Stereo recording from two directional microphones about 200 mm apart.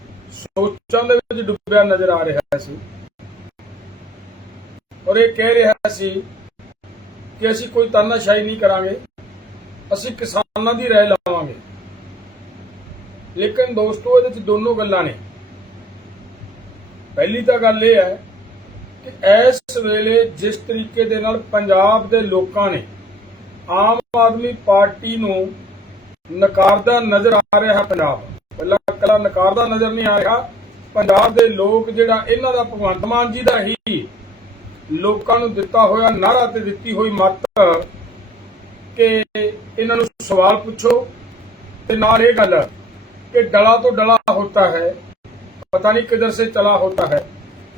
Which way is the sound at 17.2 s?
20° right (ahead or behind).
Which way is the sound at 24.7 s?
15° right (ahead or behind).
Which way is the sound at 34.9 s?
15° right (ahead or behind).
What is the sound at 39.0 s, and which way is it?
Speech, 15° right (ahead or behind).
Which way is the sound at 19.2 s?
20° right (ahead or behind).